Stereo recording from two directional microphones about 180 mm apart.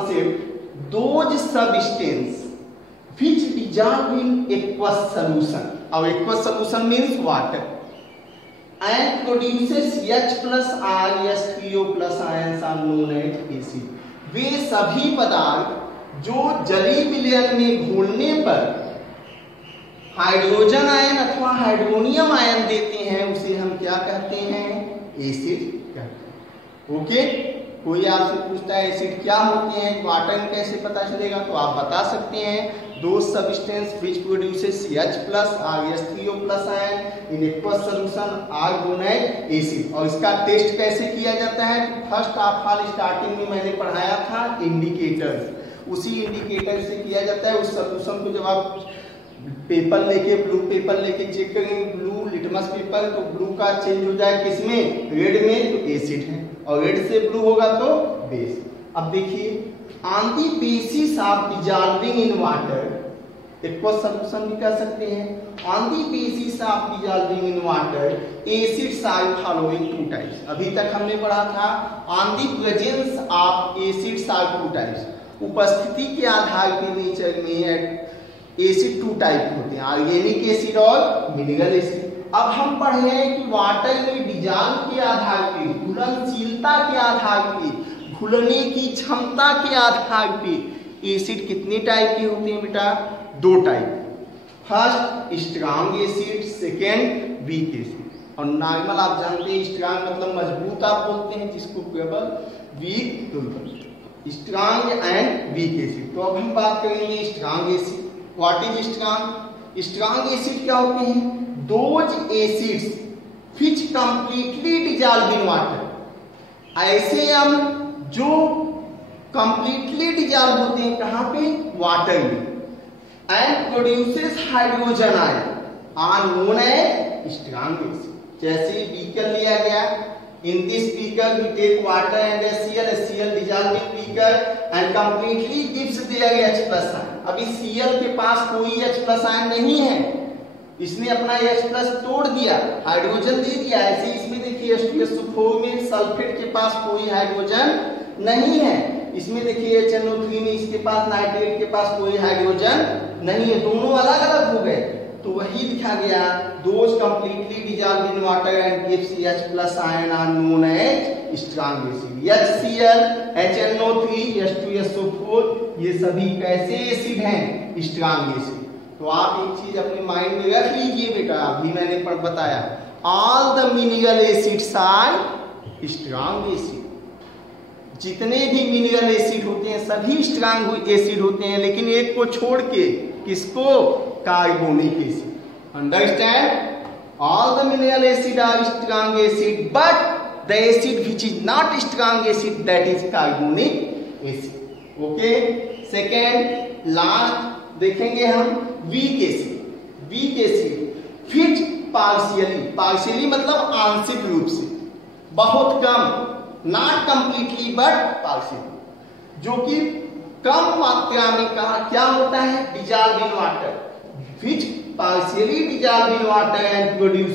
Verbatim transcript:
those substances which dissolve in aqueous solution. Now aqueous solution means water and produces H plus R, H three O plus ions are known as acid. वे सभी पदार्थ जो जलीय विलयन में घोलने पर hydrogen ion अथवा hydronium ion देते हैं उसे हम क्या कहते हैं? एसिड कहते हैं। ओके, कोई आपसे पूछता है एसिड क्या होते हैं, वाटर में कैसे पता चलेगा, तो आप बता सकते हैं those substance which produces H plus or H three O plus ion in aqueous solution are known as acid। और इसका टेस्ट कैसे किया जाता है? फर्स्ट ऑफ ऑल स्टार्टिंग में मैंने पढ़ाया था इंडिकेटर्स, उसी इंडिकेटर से किया जाता है। उस सोल्यूशन को जब आप पेपर लेके ब्लू पेपर लेके चेक करेंगे, ब्लू लिटमस पेपर, तो ब्लू का चेंज हो जाए किसमें? रेड में, तो एसिड है, और रेड से ब्लू होगा तो बेस। अब देखिए on the basis of dissolving in water, aqueous solution भी कह सकते हैं, on the basis of dissolving in water acids are following two types। अभी तक हमने पढ़ा था on the presence of acids are two types, उपस्थिति के आधार के नेचर में एसिड टू टाइप होते हैं, ऑर्गेनिक एसिड और मिनरल एसिड। अब हम पढ़ रहे हैं कि वाटर में डिजॉल्व के आधार पे, घुलनशीलता के आधार पे, घुलने की क्षमता के आधार पे एसिड कितने टाइप के होते हैं बेटा? दो type, first strong acid, second weak acid. और नॉर्मल आप जानते हैं स्ट्रॉन्ग मतलब मजबूत आप बोलते हैं, जिसको केवल वीक दुर्बल, स्ट्रॉन्ग एंड वीक एसिड। तो अब हम बात करेंगे strong acid. What is strong? Strong acid क्या होते हैं? Those acids which completely dissolve in water, ऐसे अम्ल जो कंप्लीटली डिसॉल्व होते हैं कहां पे? वाटर में, and produces hydrogen ion are known as strong acid. जैसे बीकर लिया गया, in this beaker we take water and Cl, Cl dissolve in beaker and completely gives their H plus ion। अभी Cl के पास कोई H plus ion नहीं है, इसने अपना H प्लस तोड़ दिया, हाइड्रोजन दे दिया। ऐसे इसमें देखिए H to S O four में सल्फेट के पास कोई हाइड्रोजन नहीं है, इसमें देखिए एच एन ओ थ्री में इसके पास नाइट्रेट के पास कोई हाइड्रोजन नहीं है, दोनों अलग अलग हो गए। तो वही लिखा गया those completely dissolve in water and gives H plus ion are known as strong acid. HCl, H N O three, H two S O four ये सभी कैसे एसिड हैं? Strong acid. तो आप एक चीज अपने माइंड में रख लीजिए बेटा, अभी मैंने पर बताया all the mineral acids are strong acid. जितने भी मिनरल एसिड होते हैं सभी स्ट्रॉन्ग एसिड होते हैं, लेकिन एक को छोड़ के, किसको? Carbonic acid. Understand? All the mineral acid are strong acid but the acid which is not strong acid that is carbonic acid. Okay, second last देखेंगे हम weak acid. Weak acid fit partially, partially मतलब आंशिक रूप से, बहुत कम, not completely but partially, जो कि कम मात्रा में कहा क्या होता है? Dissolve in water, which partially dissolve in water and produce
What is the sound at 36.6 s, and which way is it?
Speech, 15° left (ahead or behind).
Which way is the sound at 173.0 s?
15° right (ahead or behind).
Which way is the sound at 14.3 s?
15° left (ahead or behind).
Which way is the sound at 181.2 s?
Centre (ahead or behind).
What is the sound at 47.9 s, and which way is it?
A man's voice, 15° left (ahead or behind).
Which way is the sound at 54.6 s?
Centre (ahead or behind).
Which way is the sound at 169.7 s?
35° left (ahead or behind).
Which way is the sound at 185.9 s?
35° left (ahead or behind).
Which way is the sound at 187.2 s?
15° left (ahead or behind).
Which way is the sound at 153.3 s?
15° left (ahead or behind).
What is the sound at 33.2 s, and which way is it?
A man's voice, 15° right (ahead or behind).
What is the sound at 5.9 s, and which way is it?
A man's voice, 10° left (ahead or behind).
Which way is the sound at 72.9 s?
15° left (ahead or behind).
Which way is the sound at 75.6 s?
10° left (ahead or behind).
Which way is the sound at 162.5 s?
Centre (ahead or behind).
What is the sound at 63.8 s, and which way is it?
A man's voice, 15° left (ahead or behind).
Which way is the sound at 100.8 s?
30° left (ahead or behind).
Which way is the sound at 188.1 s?
Centre (ahead or behind).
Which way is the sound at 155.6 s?
35° left (ahead or behind).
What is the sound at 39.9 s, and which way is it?
Speech, 15° left (ahead or behind).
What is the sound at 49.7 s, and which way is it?
A man's voice, 10° left (ahead or behind).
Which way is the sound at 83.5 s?
5° left (ahead or behind).